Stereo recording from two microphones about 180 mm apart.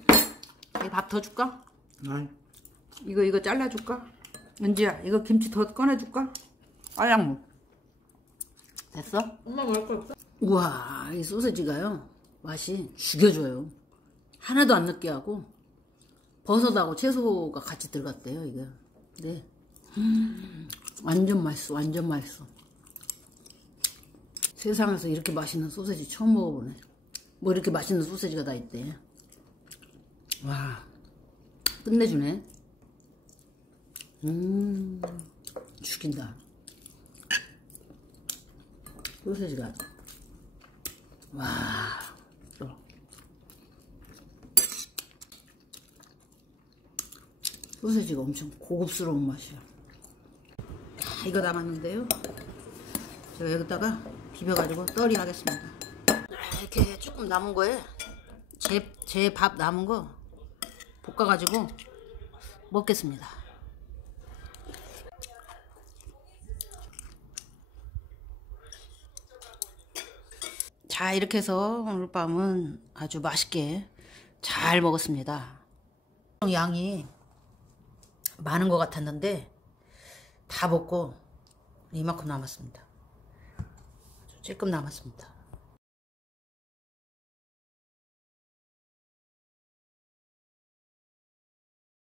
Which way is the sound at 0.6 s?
5° left (ahead or behind).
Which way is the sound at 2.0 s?
20° right (ahead or behind).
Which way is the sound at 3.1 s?
5° right (ahead or behind).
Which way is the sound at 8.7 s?
15° left (ahead or behind).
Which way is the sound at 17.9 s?
25° left (ahead or behind).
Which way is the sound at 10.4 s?
20° left (ahead or behind).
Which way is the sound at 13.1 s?
25° left (ahead or behind).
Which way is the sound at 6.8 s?
10° right (ahead or behind).